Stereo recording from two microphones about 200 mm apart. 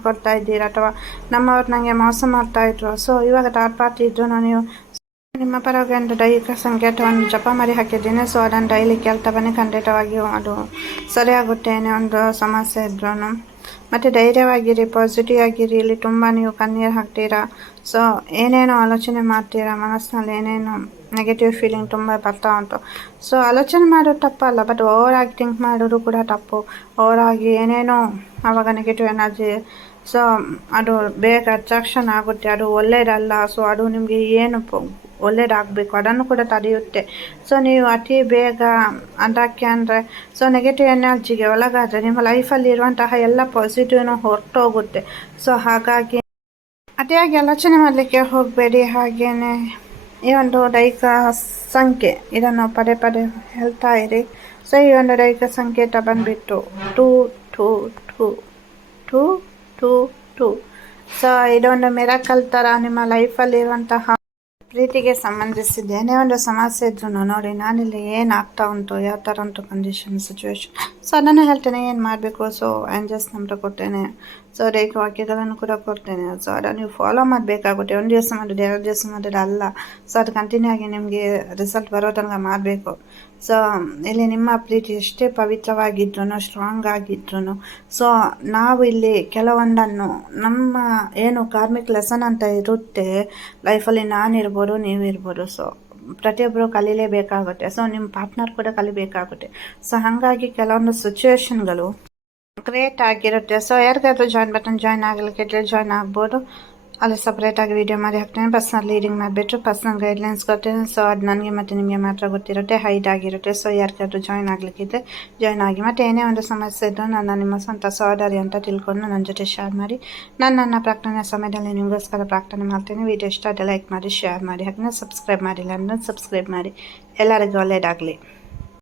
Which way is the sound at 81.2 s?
15° right (ahead or behind).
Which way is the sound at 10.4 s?
15° right (ahead or behind).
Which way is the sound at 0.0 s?
5° right (ahead or behind).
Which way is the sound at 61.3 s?
Centre (ahead or behind).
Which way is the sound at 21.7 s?
5° right (ahead or behind).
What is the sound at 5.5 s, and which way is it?
A woman's voice, 5° right (ahead or behind).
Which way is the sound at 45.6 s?
10° right (ahead or behind).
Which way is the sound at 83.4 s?
10° right (ahead or behind).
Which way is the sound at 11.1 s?
Centre (ahead or behind).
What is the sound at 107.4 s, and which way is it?
A woman's voice, 10° right (ahead or behind).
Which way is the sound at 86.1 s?
10° right (ahead or behind).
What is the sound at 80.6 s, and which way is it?
A woman's voice, centre (ahead or behind).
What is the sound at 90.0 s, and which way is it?
Speech, 30° right (ahead or behind).